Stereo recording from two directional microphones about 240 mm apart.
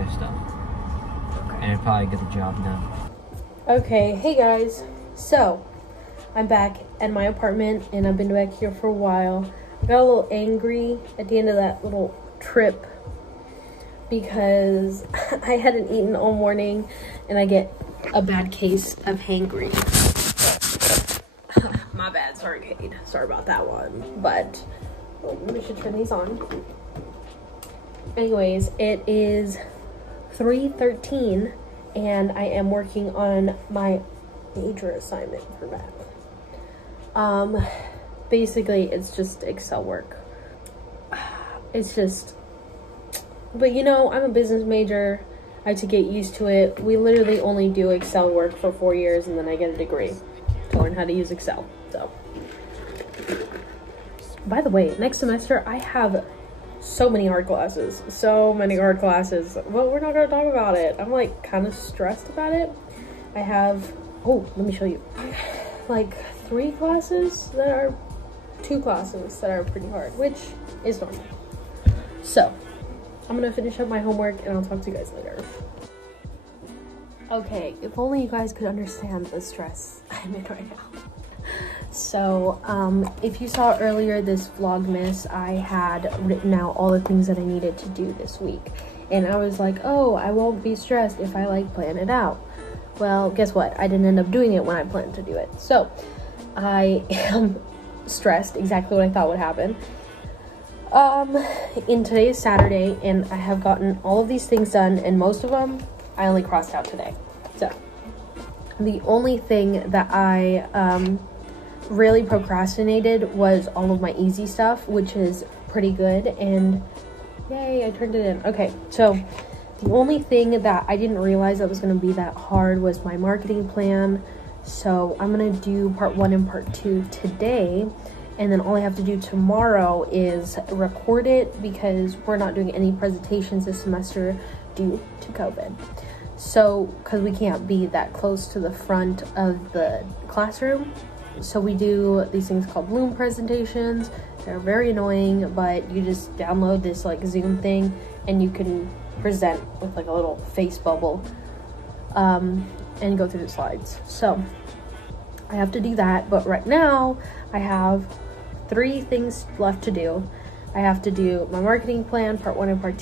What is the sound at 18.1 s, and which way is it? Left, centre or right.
A woman's voice, left.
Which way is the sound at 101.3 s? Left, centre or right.
Left.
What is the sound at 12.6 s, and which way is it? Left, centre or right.
A woman's voice, left.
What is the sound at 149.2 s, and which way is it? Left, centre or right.
A woman's voice, centre.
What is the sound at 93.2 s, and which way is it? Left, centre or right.
A woman's voice, centre.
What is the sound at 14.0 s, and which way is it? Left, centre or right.
A woman's voice, left.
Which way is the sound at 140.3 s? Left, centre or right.
Centre.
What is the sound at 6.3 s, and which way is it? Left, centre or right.
A woman's voice, left.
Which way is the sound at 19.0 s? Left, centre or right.
Centre.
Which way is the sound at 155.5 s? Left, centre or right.
Centre.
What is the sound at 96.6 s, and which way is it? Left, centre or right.
A woman's voice, left.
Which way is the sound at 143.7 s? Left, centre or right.
Centre.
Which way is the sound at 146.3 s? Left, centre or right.
Centre.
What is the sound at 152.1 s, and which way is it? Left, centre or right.
A woman's voice, centre.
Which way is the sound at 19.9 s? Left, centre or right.
Right.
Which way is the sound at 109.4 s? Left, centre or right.
Centre.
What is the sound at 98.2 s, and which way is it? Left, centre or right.
A woman's voice, centre.